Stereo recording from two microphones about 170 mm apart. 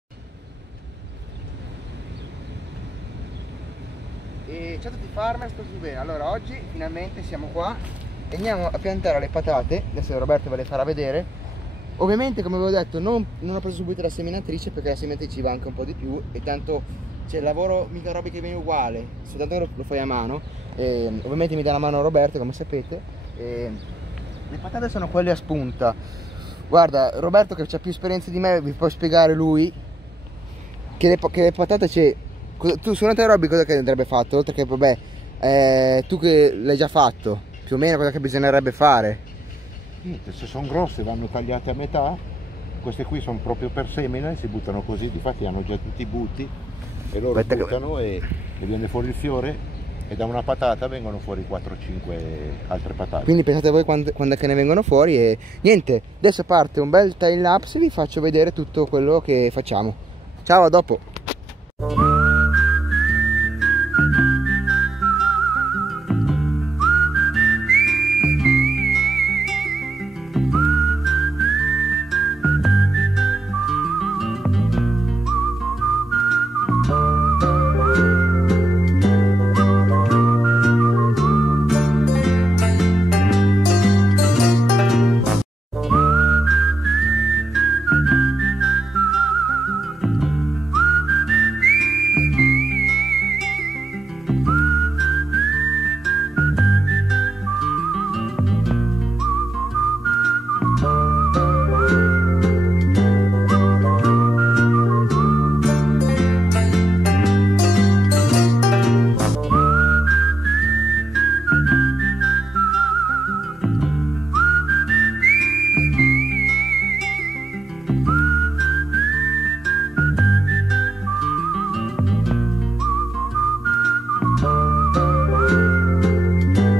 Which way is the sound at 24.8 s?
15° left (ahead or behind).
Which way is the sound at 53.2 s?
30° right (ahead or behind).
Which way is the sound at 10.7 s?
Centre (ahead or behind).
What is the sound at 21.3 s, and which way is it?
A man's voice, 35° right (ahead or behind).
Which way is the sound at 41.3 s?
35° left (ahead or behind).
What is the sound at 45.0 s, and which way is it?
Speech, 35° left (ahead or behind).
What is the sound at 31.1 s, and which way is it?
A man's voice, 20° right (ahead or behind).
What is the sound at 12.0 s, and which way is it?
Speech, 25° right (ahead or behind).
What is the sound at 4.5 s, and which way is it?
Speech, 5° right (ahead or behind).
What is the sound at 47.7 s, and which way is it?
Speech, 35° left (ahead or behind).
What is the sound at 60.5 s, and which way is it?
Speech, 20° right (ahead or behind).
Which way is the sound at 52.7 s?
5° right (ahead or behind).